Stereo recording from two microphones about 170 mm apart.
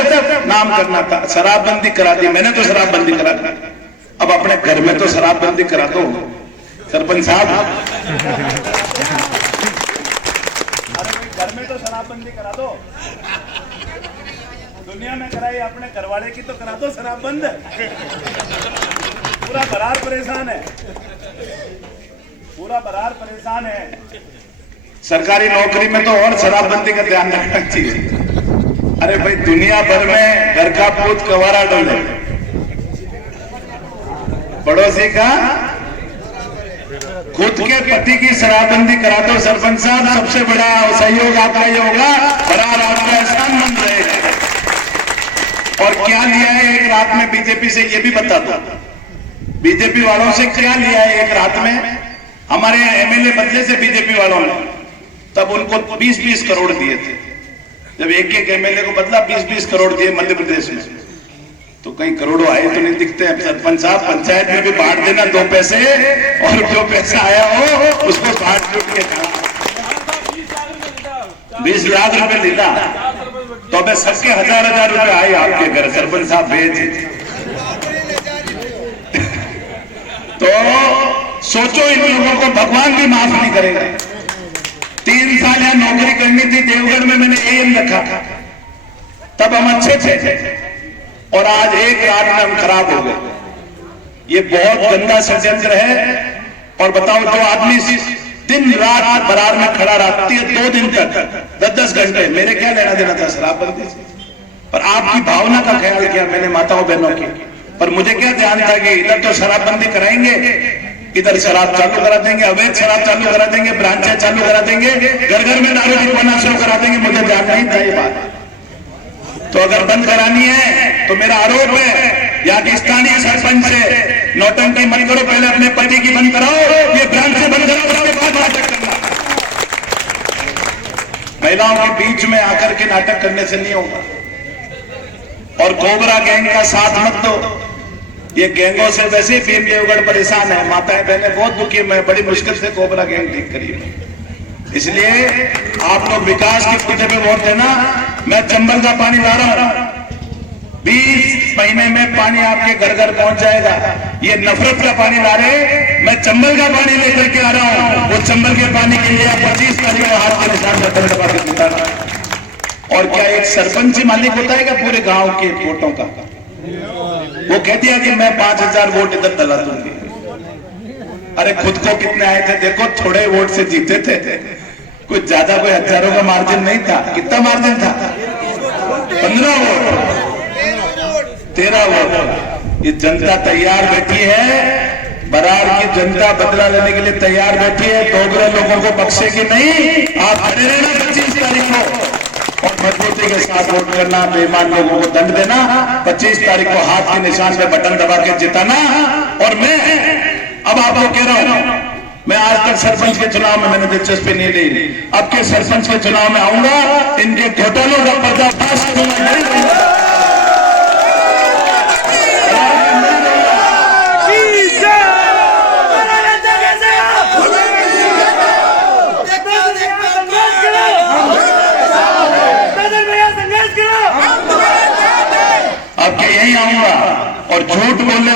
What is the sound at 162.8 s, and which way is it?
A man's voice, 60° left (ahead or behind).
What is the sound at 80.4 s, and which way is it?
A man's voice, 60° left (ahead or behind).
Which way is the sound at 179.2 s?
60° left (ahead or behind).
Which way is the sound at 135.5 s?
60° left (ahead or behind).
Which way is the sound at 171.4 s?
60° left (ahead or behind).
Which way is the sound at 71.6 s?
60° left (ahead or behind).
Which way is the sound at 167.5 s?
60° left (ahead or behind).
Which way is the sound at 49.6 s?
60° left (ahead or behind).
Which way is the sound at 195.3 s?
60° left (ahead or behind).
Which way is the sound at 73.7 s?
55° left (ahead or behind).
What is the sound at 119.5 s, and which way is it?
A man's voice, 60° left (ahead or behind).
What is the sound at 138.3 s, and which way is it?
A man's voice, 60° left (ahead or behind).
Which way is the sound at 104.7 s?
60° left (ahead or behind).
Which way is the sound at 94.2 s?
60° left (ahead or behind).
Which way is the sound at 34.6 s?
55° left (ahead or behind).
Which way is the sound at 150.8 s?
60° left (ahead or behind).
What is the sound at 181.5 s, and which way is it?
A man's voice, 60° left (ahead or behind).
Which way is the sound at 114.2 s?
60° left (ahead or behind).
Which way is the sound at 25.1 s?
55° left (ahead or behind).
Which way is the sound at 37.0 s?
65° left (ahead or behind).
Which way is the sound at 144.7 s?
60° left (ahead or behind).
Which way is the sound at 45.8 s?
60° left (ahead or behind).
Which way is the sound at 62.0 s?
60° left (ahead or behind).